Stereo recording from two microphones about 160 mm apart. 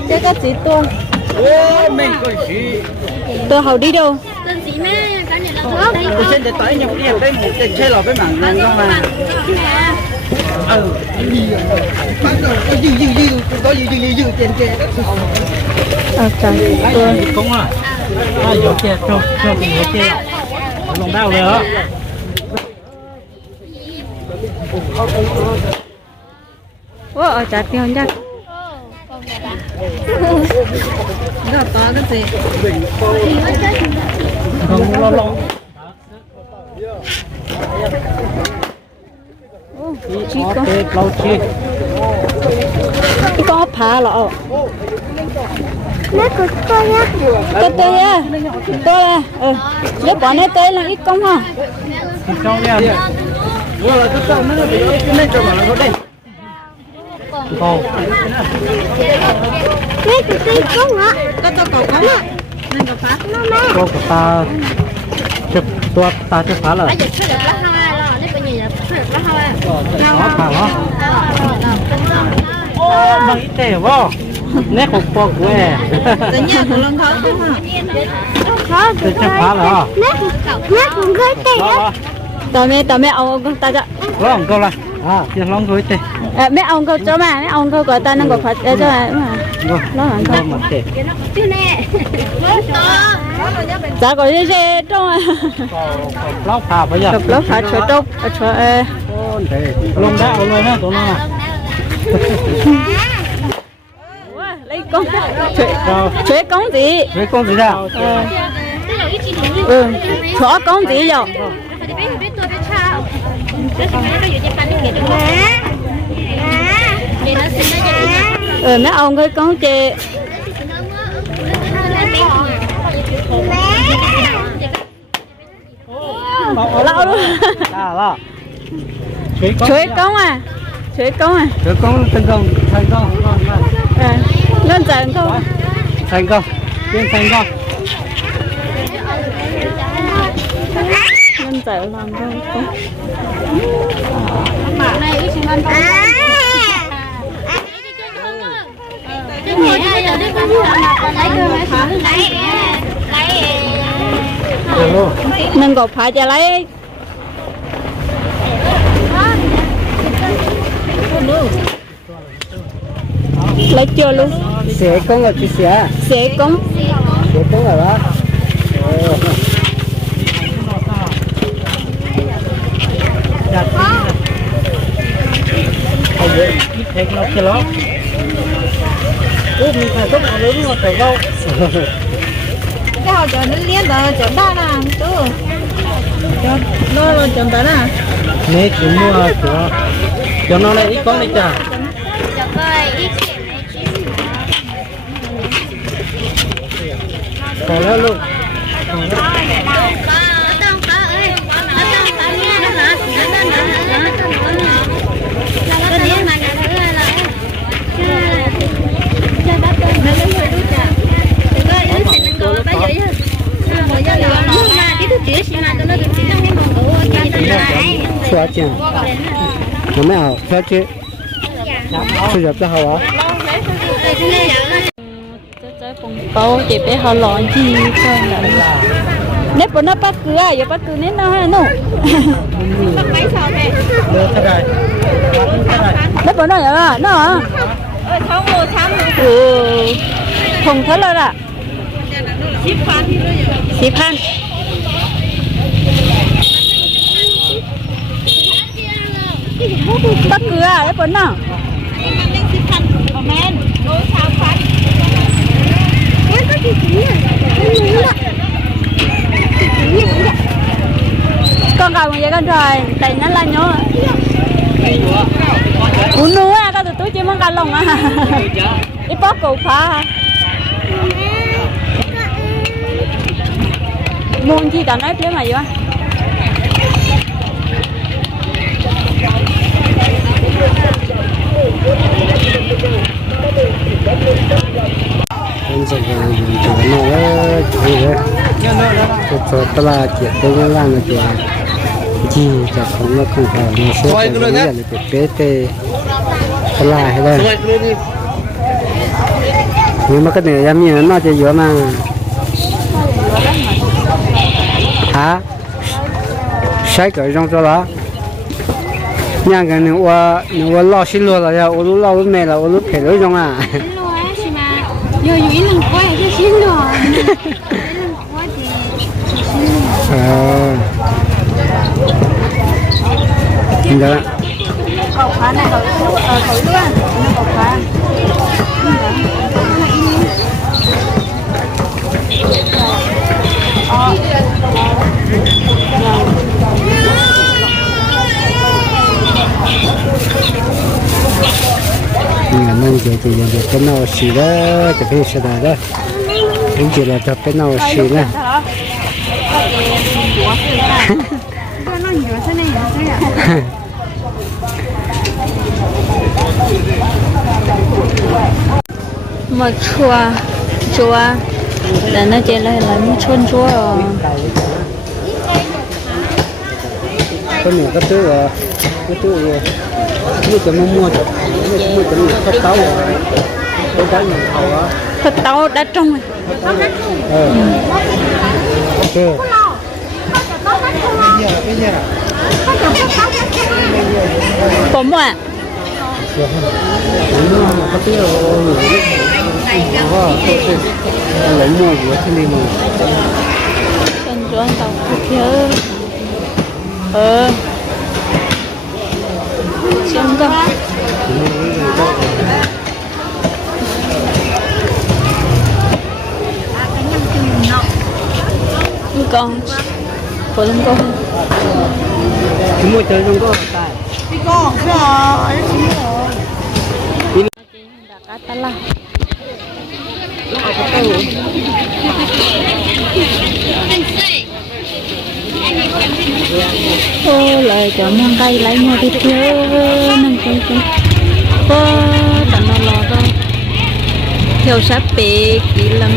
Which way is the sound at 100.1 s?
20° left (ahead or behind).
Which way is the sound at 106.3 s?
25° right (ahead or behind).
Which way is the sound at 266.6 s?
25° right (ahead or behind).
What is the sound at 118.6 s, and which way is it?
Speech, 25° right (ahead or behind).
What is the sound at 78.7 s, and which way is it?
Speech, 15° right (ahead or behind).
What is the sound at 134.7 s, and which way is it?
Speech, 25° right (ahead or behind).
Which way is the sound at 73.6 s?
Centre (ahead or behind).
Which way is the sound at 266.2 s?
20° right (ahead or behind).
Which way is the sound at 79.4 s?
Centre (ahead or behind).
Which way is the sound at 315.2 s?
30° left (ahead or behind).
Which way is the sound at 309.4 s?
5° right (ahead or behind).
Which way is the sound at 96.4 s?
10° left (ahead or behind).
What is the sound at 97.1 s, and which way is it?
Speech, 15° right (ahead or behind).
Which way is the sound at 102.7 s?
10° left (ahead or behind).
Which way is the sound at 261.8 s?
10° right (ahead or behind).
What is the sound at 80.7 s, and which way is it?
Speech, 20° right (ahead or behind).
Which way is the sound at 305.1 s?
5° right (ahead or behind).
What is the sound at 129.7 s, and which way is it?
Speech, 20° right (ahead or behind).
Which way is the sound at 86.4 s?
15° right (ahead or behind).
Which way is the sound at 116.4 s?
10° left (ahead or behind).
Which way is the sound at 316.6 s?
25° left (ahead or behind).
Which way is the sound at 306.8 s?
5° right (ahead or behind).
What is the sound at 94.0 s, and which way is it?
A woman's voice, 30° right (ahead or behind).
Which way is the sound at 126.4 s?
25° right (ahead or behind).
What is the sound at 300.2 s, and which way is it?
Speech, 10° right (ahead or behind).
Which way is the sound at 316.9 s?
Centre (ahead or behind).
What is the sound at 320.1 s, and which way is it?
Speech, centre (ahead or behind).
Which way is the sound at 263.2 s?
20° right (ahead or behind).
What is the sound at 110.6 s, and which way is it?
Speech, 20° right (ahead or behind).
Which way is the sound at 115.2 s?
10° left (ahead or behind).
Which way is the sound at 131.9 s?
5° left (ahead or behind).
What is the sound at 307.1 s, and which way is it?
Speech, 5° right (ahead or behind).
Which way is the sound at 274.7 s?
30° right (ahead or behind).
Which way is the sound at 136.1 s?
5° right (ahead or behind).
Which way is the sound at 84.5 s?
5° left (ahead or behind).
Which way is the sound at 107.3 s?
5° left (ahead or behind).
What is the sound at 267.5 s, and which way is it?
Speech, 25° right (ahead or behind).